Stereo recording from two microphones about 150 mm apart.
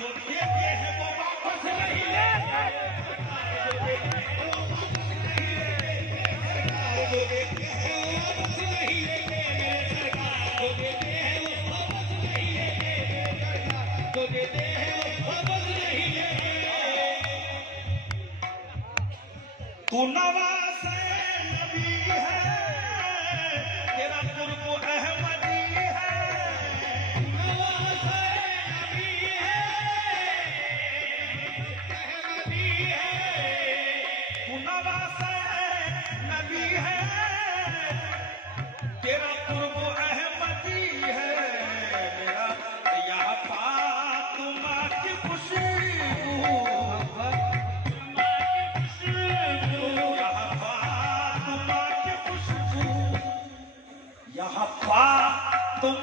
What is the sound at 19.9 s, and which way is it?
Child singing, 50° right (ahead or behind).